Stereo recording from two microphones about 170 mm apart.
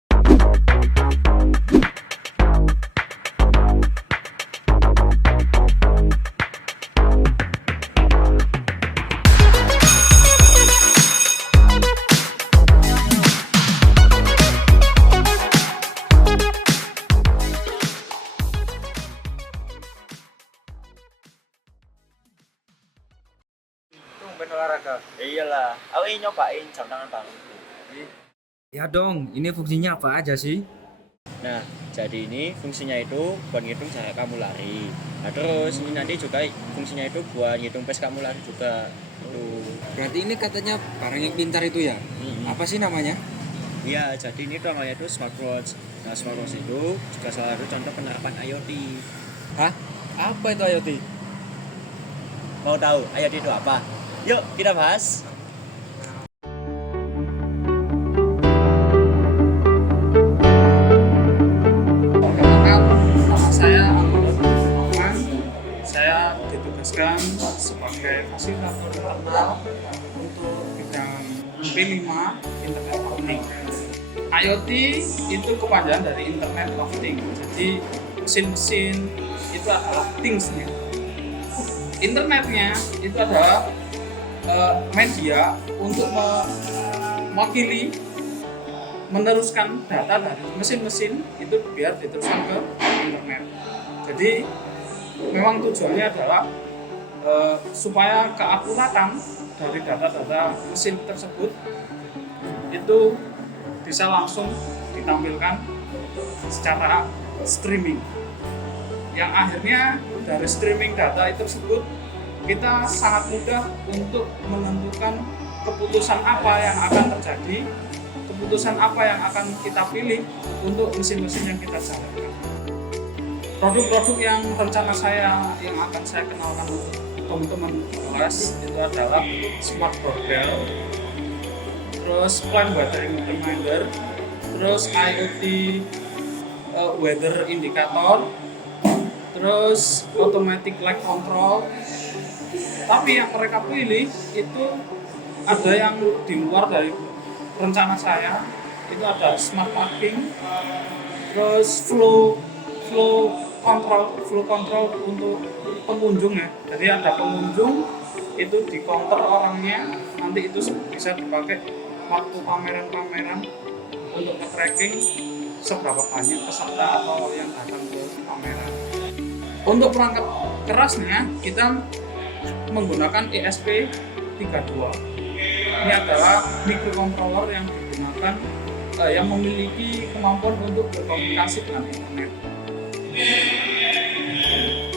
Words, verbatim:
Olahraga. Iyalah, aku ingin nyobain jam tangan bangunku. Ya dong, ini fungsinya apa aja sih? Nah, jadi ini fungsinya itu buat ngitung jarak kamu lari. Nah terus ini nanti juga fungsinya itu buat ngitung pace kamu lari juga. Tuh. Berarti ini katanya barang yang pintar itu ya? Mm-hmm. Apa sih namanya? Iya, jadi ini namanya itu smartwatch. Nah smartwatch itu juga salah satu contoh penerapan IoT. Hah? Apa itu IoT? Mau tahu IoT itu apa? Yuk kita bahas. Perkenalkan, nama saya Alman. Saya ditugaskan sebagai fasilitator internal untuk bidang P lima Internet of Things. IoT itu kepanjangan dari Internet of Things. Jadi mesin-mesin itu adalah things-nya. Internetnya itu adalah Uh, media untuk me- mewakili meneruskan data dari mesin-mesin itu biar diteruskan ke internet. Jadi memang tujuannya adalah uh, supaya keakuratan dari data-data mesin tersebut itu bisa langsung ditampilkan secara streaming. Yang akhirnya dari streaming data itu tersebut kita sangat mudah untuk menentukan keputusan apa yang akan terjadi, keputusan apa yang akan kita pilih untuk mesin-mesin yang kita jalankan. Produk-produk yang rencana saya yang akan saya kenalkan untuk teman-teman kelas itu adalah smart doorbell, terus plant watering reminder, terus IoT uh, weather indicator, terus automatic light control. Tapi yang mereka pilih itu ada yang di luar dari rencana saya, itu ada smart parking, terus flow flow control flow control untuk pengunjung ya. Jadi ada pengunjung itu di counter orangnya, nanti itu bisa dipakai waktu pameran-pameran untuk nge-tracking seberapa banyak peserta atau yang datang ke pameran. Untuk perangkat kerasnya kita menggunakan E S P tiga puluh dua. Ini adalah microcontroller yang digunakan eh, yang memiliki kemampuan untuk berkomunikasi dengan internet.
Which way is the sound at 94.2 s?
70° right (ahead or behind).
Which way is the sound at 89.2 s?
70° right (ahead or behind).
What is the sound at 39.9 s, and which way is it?
Speech, 60° right (ahead or behind).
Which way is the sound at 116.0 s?
70° right (ahead or behind).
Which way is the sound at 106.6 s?
70° right (ahead or behind).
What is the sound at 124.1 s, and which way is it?
Speech, 70° right (ahead or behind).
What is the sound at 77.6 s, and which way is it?
Speech, 70° right (ahead or behind).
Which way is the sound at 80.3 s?
70° right (ahead or behind).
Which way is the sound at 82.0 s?
70° right (ahead or behind).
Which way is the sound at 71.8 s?
65° right (ahead or behind).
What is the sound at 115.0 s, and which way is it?
A woman's voice, 70° right (ahead or behind).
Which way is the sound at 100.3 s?
70° right (ahead or behind).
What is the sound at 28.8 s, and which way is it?
Speech, 75° right (ahead or behind).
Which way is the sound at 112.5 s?
80° right.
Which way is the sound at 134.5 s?
75° right (ahead or behind).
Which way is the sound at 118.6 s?
70° right (ahead or behind).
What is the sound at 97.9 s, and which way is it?
A woman's voice, 75° right (ahead or behind).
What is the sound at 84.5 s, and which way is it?
Speech, 65° right (ahead or behind).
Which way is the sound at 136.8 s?
70° right (ahead or behind).